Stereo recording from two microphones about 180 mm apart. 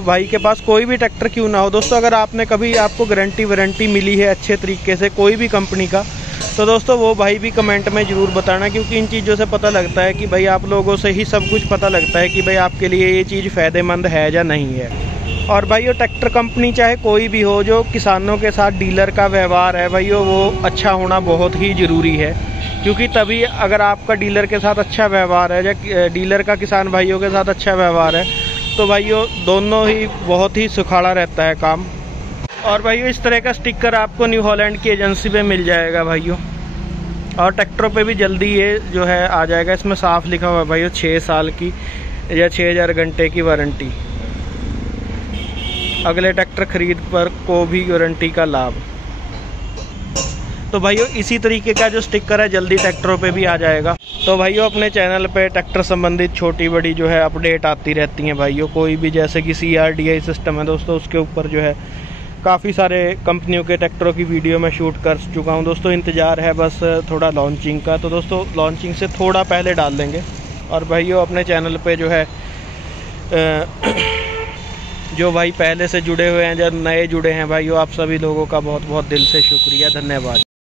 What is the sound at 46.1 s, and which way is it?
Speech, 10° left (ahead or behind).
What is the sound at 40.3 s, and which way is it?
Speech, 10° left (ahead or behind).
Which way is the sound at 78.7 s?
20° right (ahead or behind).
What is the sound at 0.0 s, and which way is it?
Speech, 10° left (ahead or behind).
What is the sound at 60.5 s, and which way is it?
Speech, 5° right (ahead or behind).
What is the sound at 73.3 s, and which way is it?
Speech, 5° right (ahead or behind).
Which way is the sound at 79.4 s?
70° left (ahead or behind).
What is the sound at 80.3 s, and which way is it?
Speech, 55° left (ahead or behind).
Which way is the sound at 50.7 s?
5° left (ahead or behind).